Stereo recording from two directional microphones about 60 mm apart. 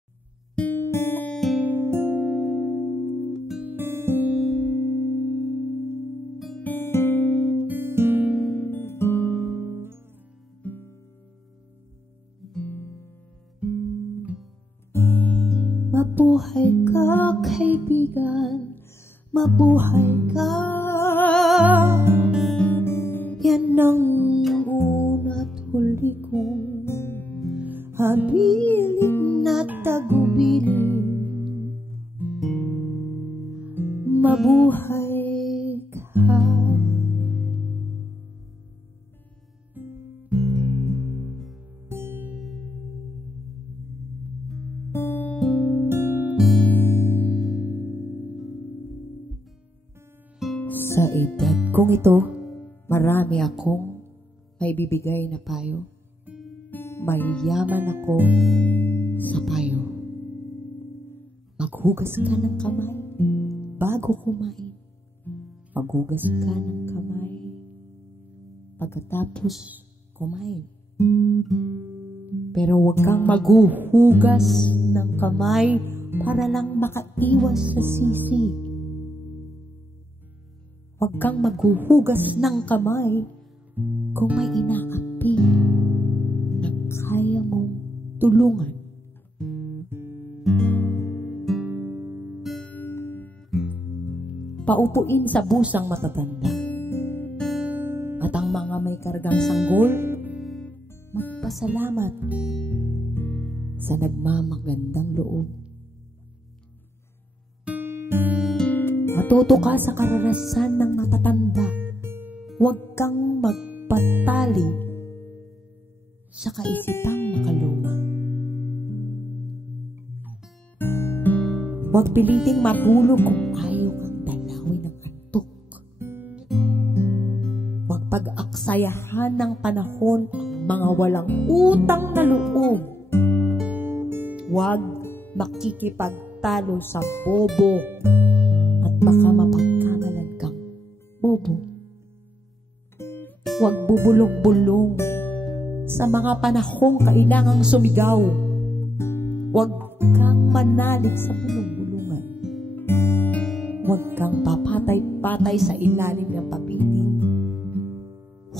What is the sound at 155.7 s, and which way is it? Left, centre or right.
Speech, right.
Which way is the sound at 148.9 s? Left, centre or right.
Left.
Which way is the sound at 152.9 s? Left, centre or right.
Left.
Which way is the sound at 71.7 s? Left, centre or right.
Right.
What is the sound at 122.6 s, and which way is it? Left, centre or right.
Speech, left.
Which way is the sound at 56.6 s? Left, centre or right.
Left.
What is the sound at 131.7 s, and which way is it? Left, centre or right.
Music, right.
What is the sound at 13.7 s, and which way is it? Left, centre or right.
Guitar, right.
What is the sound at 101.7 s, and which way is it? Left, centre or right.
Speech, right.